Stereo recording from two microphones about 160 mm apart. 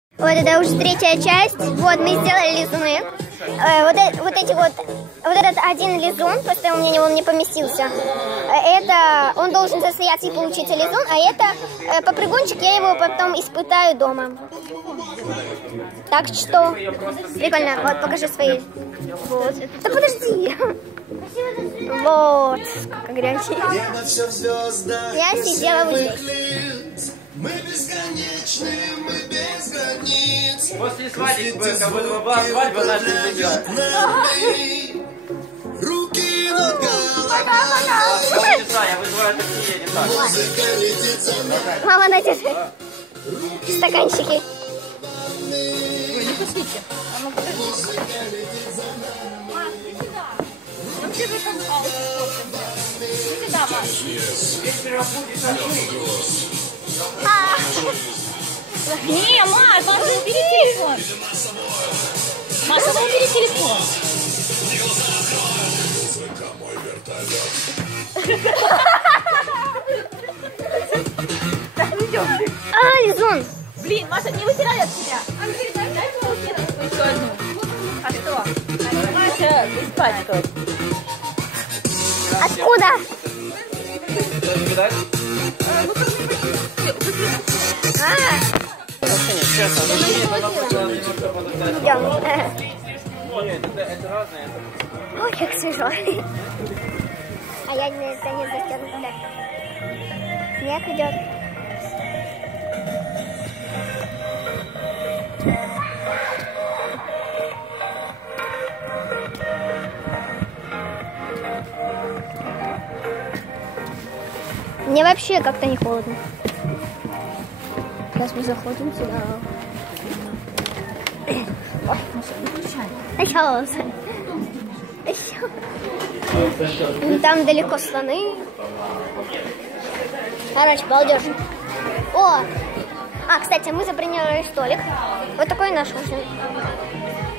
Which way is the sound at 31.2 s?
10° left (ahead or behind).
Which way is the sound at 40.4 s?
15° right (ahead or behind).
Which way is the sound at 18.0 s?
25° right (ahead or behind).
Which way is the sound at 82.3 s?
20° left (ahead or behind).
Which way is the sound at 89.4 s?
10° left (ahead or behind).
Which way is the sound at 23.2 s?
Centre (ahead or behind).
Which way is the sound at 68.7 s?
20° left (ahead or behind).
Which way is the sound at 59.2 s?
45° left (ahead or behind).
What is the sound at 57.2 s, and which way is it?
Music, 15° right (ahead or behind).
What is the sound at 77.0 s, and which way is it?
Music, 90° left.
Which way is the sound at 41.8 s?
20° left (ahead or behind).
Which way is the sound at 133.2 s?
15° left (ahead or behind).